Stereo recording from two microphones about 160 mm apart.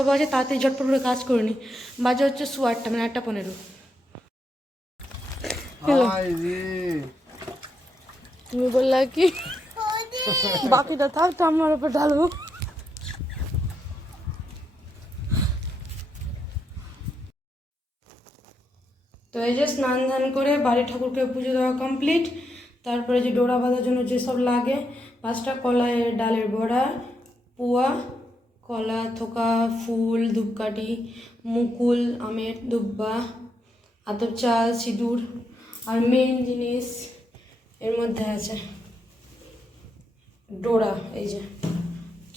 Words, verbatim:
বাজে, তাড়াতাড়ি ঝটপট করে কাজ করে নি। বাজে হচ্ছে শো আটটা, মানে আটটা পনেরো। তুমি বললা কি বাকিটা থাক তো আমার উপর ঢালবো। তো এই যে স্নান ধান করে বাড়ি ঠাকুরকে পুজো দেওয়া কমপ্লিট। তারপরে যে ডোরা বাঁধার জন্য যেসব লাগে, পাঁচটা কলাইয়ের ডালের বড়া, পুয়া, কলা থোকা, ফুল, ধূপকাঠি, মুকুল, আমের দুব্বা, আতপ চাল, সিঁদুর, আর মেইন জিনিস এর মধ্যে আছে ডোরা। এই যে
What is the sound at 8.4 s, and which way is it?
A woman's voice, centre (ahead or behind).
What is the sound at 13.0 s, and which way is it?
Dog, 20° left (ahead or behind).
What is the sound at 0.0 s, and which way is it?
A woman's voice, centre (ahead or behind).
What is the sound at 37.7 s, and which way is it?
Speech, 15° left (ahead or behind).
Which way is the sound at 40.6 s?
5° right (ahead or behind).